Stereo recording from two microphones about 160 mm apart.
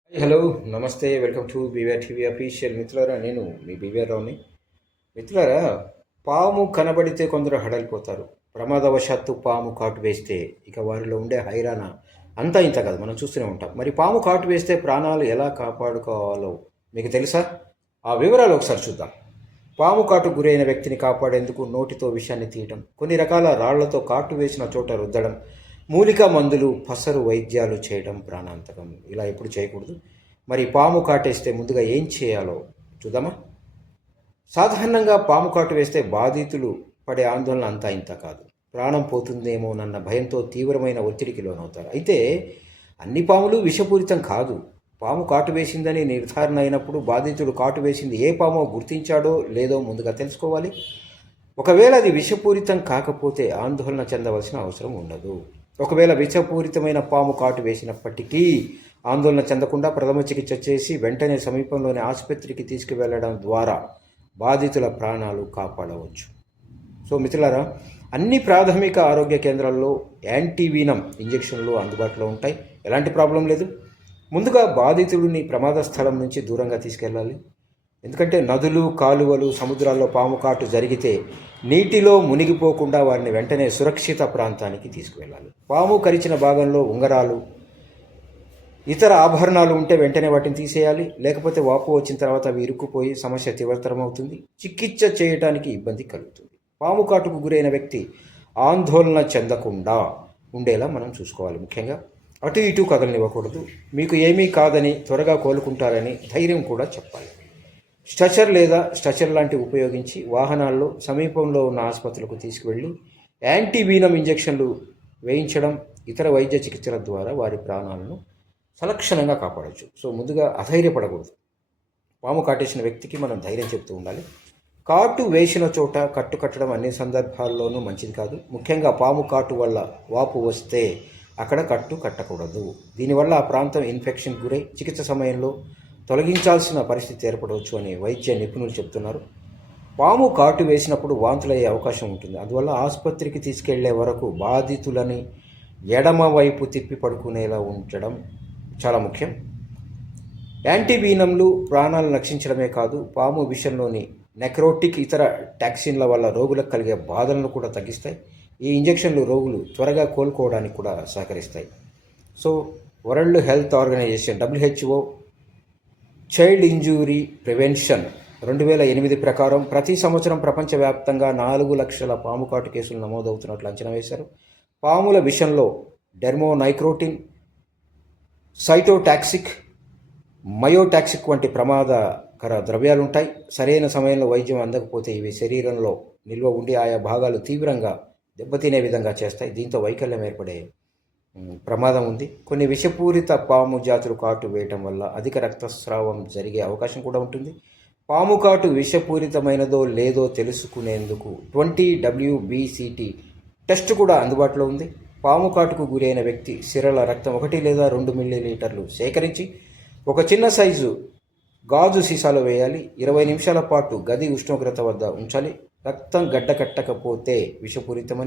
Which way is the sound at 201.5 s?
15° right (ahead or behind).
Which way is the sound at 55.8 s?
15° right (ahead or behind).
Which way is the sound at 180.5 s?
20° right (ahead or behind).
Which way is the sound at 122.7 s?
10° right (ahead or behind).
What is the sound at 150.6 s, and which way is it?
A man's voice, 15° right (ahead or behind).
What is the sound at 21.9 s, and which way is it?
Speech, 20° right (ahead or behind).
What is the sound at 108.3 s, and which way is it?
Speech, 15° right (ahead or behind).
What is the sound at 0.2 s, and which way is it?
Speech, 15° right (ahead or behind).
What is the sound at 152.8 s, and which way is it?
A man's voice, 15° right (ahead or behind).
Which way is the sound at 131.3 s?
15° right (ahead or behind).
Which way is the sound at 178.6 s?
15° right (ahead or behind).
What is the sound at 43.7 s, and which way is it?
Speech, 15° right (ahead or behind).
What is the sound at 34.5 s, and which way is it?
Speech, 15° right (ahead or behind).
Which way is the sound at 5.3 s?
10° right (ahead or behind).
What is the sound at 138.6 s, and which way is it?
A man's voice, 20° right (ahead or behind).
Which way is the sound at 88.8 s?
20° right (ahead or behind).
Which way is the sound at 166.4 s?
15° right (ahead or behind).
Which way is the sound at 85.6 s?
15° right (ahead or behind).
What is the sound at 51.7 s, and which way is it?
Speech, 20° right (ahead or behind).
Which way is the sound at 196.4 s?
15° right (ahead or behind).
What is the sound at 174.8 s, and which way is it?
Speech, 20° right (ahead or behind).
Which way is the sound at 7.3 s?
20° right (ahead or behind).